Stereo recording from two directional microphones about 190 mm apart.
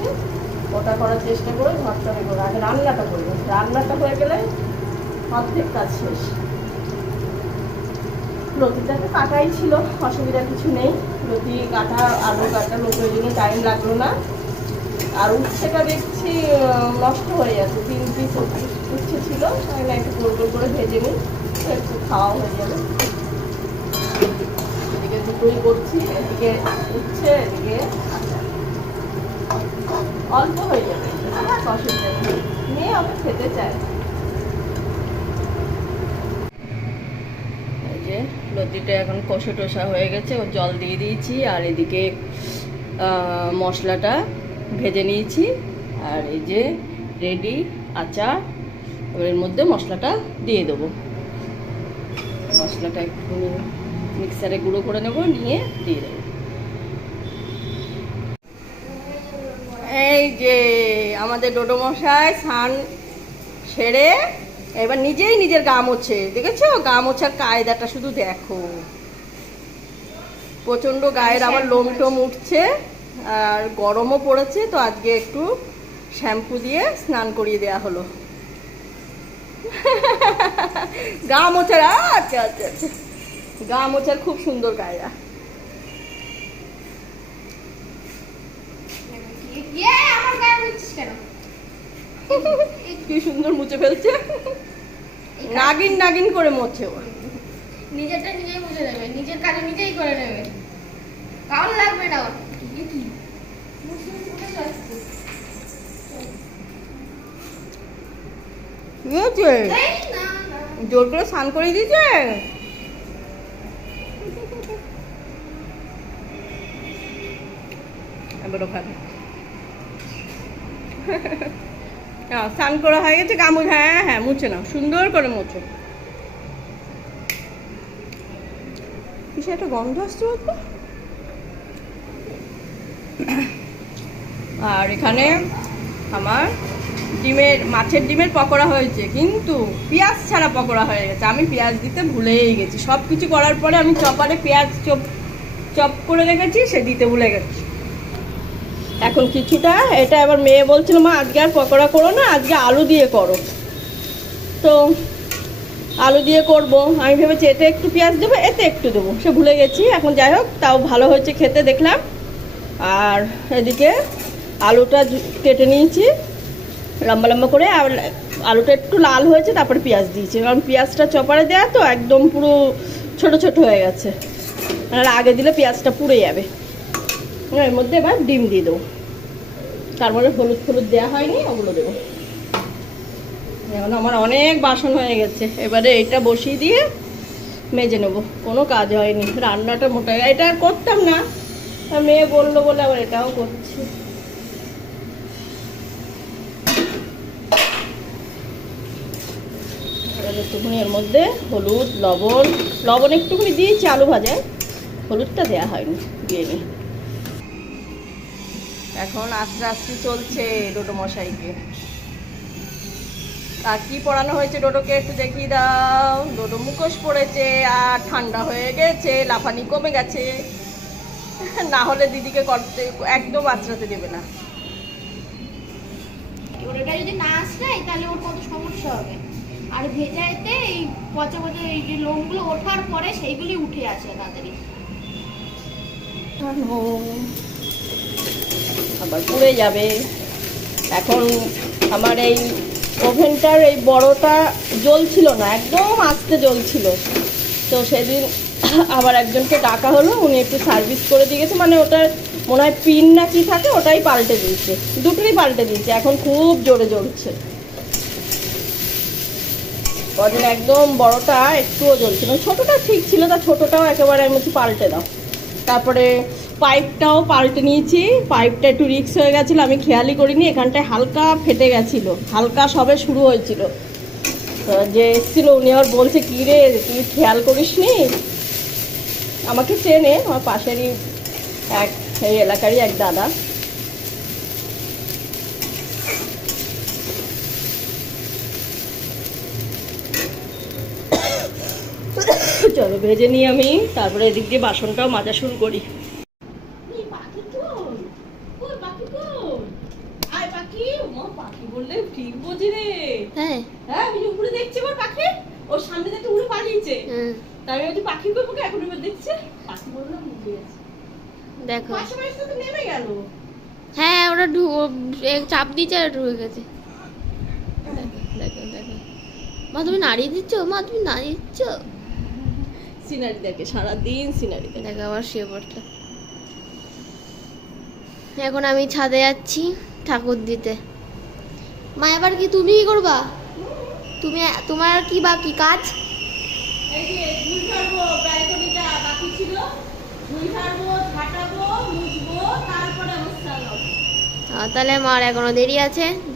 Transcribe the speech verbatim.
ওটা করার চেষ্টা করে ঝটঝটে করে আগে রান্নাটা করবো, রান্নাটা হয়ে গেলে অর্ধেক কাজ শেষ। লতিটাকে কাটাই ছিল, অসুবিধা কিছু নেই। লতি কাটা আলু কাটা লতি ওই জন্য টাইম লাগলো না। আর উচ্ছেটা দেখছি নষ্ট হয়ে যাচ্ছে, তিন পিস উচ্ছে ছিল, তাই না একটু গোল গোল করে ভেজে নিই, একটু খাওয়া হয়ে যাবে। এদিকে দুটোই করছি, এদিকে উচ্ছে এদিকে অল্প হয়ে যাবে, অসুবিধা নেই। মেয়ে অত খেতে চায়। এই যে লতিটা এখন কষে টষা হয়ে গেছে, ও জল দিয়ে দিয়েছি। আর এদিকে মশলাটা ভেজে নিয়েছি। আর এই যে রেডি আচার, এর মধ্যে মশলাটা দিয়ে দেবো। মশলাটা একটু মিক্সারে গুঁড়ো করে নেব, নিয়ে দিয়ে দেবো। এই যে আমাদের ডোডো মশাই স্নান সেরে এবার নিজেই নিজের গা মোছে, দেখেছো? গা মোছার কায়দাটা শুধু দেখো, প্রচণ্ড গায়ের আবার লোম টোম উঠছে আর গরমও পড়েছে, তো আজকে একটু শ্যাম্পু দিয়ে স্নান করিয়ে দেওয়া হলো। গা মোছার আচ্ছা আচ্ছা আচ্ছা গা মোছার খুব সুন্দর কায়দা। কি সুন্দর মুছে ফেলছে, নাগিন নাগিন করে মোছে। ও নিজেরটা নিজেই মুছে নেবে, নিজের কাজ নিজেই করে নেবে, কারণ লাগবে না। জোর করে স্নান করে দিয়েছে। এবার ওখানে স্নান করা হয়ে গেছে, গা মুছে। হ্যাঁ হ্যাঁ মুছে নাও, সুন্দর করে মুছো। কিসে একটা গন্ধ আসছে বলতো। আর এখানে আমার ডিমের মাছের ডিমের পকোড়া হয়েছে, কিন্তু পেঁয়াজ ছাড়া পকোড়া হয়ে গেছে। আমি পেঁয়াজ দিতে ভুলেই গেছি, সব কিছু করার পরে আমি চপারে পেঁয়াজ চপ চপ করে রেখেছি, সে দিতে ভুলে গেছি। এখন কিছুটা এটা আবার মেয়ে বলছিল, মা আজকে আর পকোড়া করো না, আজকে আলু দিয়ে করো। তো আলু দিয়ে করব, আমি ভেবেছি এতে একটু পেঁয়াজ দেবো, এতে একটু দেবো, সে ভুলে গেছি। এখন যাই হোক, তাও ভালো হয়েছে খেতে দেখলাম। আর এদিকে আলুটা কেটে নিয়েছি লম্বা লম্বা করে, আর আলুটা একটু লাল হয়েছে, তারপরে পেঁয়াজ দিয়েছি, কারণ পেঁয়াজটা চপারে দেওয়া তো একদম পুরো ছোট ছোট হয়ে গেছে, আর আগে দিলে পেঁয়াজটা পুড়ে যাবে। এর মধ্যে এবার ডিম দিয়ে দেবো, তার মধ্যে হলুদ হলুদ দেওয়া হয়নি, ওগুলো দেবো। এখন আমার অনেক বাসন হয়ে গেছে, এবারে এটা বসিয়ে দিয়ে মেজে নেবো, কোনো কাজ হয়নি, রান্নাটা মোটা এটা আর করতাম না, মেয়ে বললো বলে আবার এটাও করছি। একটুখানি এর মধ্যে হলুদ লবণ লবণ একটুখানি দিয়েছি আলু ভাজায়, হলুদটা দেওয়া হয়নি, দিয়ে নিই। এখন আস্তে আস্তে চলছে ডোডো মশাইকে। আর কি পড়ানো হয়েছে ডোডোকে একটু দেখিয়ে দাও। ডোডো মুখোশ পড়েছে আর ঠান্ডা হয়ে গেছে, লাফানি কমে গেছে, না হলে দিদিকে করতে একদম আঁচড়াতে দেবে না। ওটা যদি না আঁচড়াই তাহলে ওর কত সমস্যা হবে। আর ভেজাইতে এই পচা পচা এই যে লোমগুলো ওঠার পরে সেইগুলি উঠে আসে তাড়াতাড়ি। আবার পুড়ে যাবে। এখন আমার এই ওভেনটার এই বড়টা জ্বলছিল না, একদম আস্তে জ্বলছিল। তো সেদিন আবার একজনকে ডাকা হলো, উনি একটু সার্ভিস করে দিয়ে গেছে, মানে ওটার মনে হয় পিন না কি থাকে ওটাই পাল্টে দিয়েছে, দুটোই পাল্টে দিয়েছে। এখন খুব জোরে জ্বলছে। কদিন একদম বড়টা একটুও জ্বলছিল, ছোটোটা ঠিক ছিল, তা ছোটোটাও একেবারে আমি বলছি পাল্টে দাও। তারপরে পাইপটাও পাল্টে নিয়েছি, পাইপটা একটু রিক্স হয়ে গেছিলো, আমি খেয়ালই করিনি, এখানটায় হালকা ফেটে গেছিলো, হালকা সবে শুরু হয়েছিল। তো যে এসেছিলো উনি আবার বলছে কী রে তুই খেয়াল করিস নি, আমাকে চেনে, আমার পাশেরই এক এই এলাকারই এক দাদা। চলো ভেজে নিই আমি, তারপরে এদিক দিয়ে বাসনটাও মাজা শুরু করি। পাখি বললে ঠিক বোঝে রে। হ্যাঁ হ্যাঁ আমি উপরে দেখছি এবার পাখি, ওর সামনে থেকে উড়ে পালিয়েছে। তাই আমি পাখি করবো এখন এবার দেখছে, পাখি বললাম বুঝে গেছে। দেখো পাশাপাশি তো নেমে গেল। হ্যাঁ ওরা চাপ দিচ্ছে আর ঢুকে গেছে। দেখো দেখো মা তুমি নাড়িয়ে দিচ্ছ, মা তুমি নাড়িয়ে দিচ্ছ। সিনারি দেখে সারাদিন সিনারি দেখে, আবার শুয়ে পড়লো। এখন আমি ছাদে যাচ্ছি ঠাকুর দিতে। মা এবার কি তুমি কি করবা? তুমি তোমার কি বা কি কাজ? এই যে ঝুল ঝাড়বো, ব্যালকনিটা বাকি ছিল, ঝুল ঝাড়বো, ঝাঁটাবো, মুছবো, তারপরে আমার স্নান হবে। তাহলে মার এখনো দেরি আছে।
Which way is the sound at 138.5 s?
10° left (ahead or behind).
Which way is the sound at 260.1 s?
Centre (ahead or behind).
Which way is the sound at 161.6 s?
Centre (ahead or behind).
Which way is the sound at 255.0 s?
5° right (ahead or behind).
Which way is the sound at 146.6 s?
10° left (ahead or behind).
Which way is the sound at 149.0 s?
Centre (ahead or behind).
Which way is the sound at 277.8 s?
Centre (ahead or behind).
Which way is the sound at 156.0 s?
Centre (ahead or behind).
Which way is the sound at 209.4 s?
5° left (ahead or behind).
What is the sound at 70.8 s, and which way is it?
A woman's voice, 10° left (ahead or behind).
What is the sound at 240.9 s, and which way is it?
Speech, centre (ahead or behind).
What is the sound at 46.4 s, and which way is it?
Speech, 15° left (ahead or behind).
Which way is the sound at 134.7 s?
25° left (ahead or behind).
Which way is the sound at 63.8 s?
10° left (ahead or behind).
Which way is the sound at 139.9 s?
15° left (ahead or behind).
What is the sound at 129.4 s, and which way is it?
A woman's voice, 10° left (ahead or behind).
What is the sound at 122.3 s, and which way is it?
A woman's voice, 5° left (ahead or behind).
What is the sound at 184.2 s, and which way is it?
A woman's voice, 5° right (ahead or behind).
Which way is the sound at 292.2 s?
15° right (ahead or behind).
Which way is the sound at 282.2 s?
5° left (ahead or behind).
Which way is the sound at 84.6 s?
15° left (ahead or behind).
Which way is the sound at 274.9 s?
5° left (ahead or behind).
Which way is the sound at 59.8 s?
5° left (ahead or behind).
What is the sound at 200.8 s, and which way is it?
Speech, centre (ahead or behind).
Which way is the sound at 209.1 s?
5° right (ahead or behind).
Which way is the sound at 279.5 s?
10° left (ahead or behind).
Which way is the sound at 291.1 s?
Centre (ahead or behind).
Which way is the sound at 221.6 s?
10° left (ahead or behind).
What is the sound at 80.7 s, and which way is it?
A woman's voice, 5° left (ahead or behind).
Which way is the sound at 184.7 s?
5° right (ahead or behind).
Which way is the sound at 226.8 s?
40° left (ahead or behind).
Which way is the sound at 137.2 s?
10° left (ahead or behind).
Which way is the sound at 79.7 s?
10° left (ahead or behind).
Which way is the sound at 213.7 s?
10° left (ahead or behind).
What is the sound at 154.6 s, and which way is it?
Speech, centre (ahead or behind).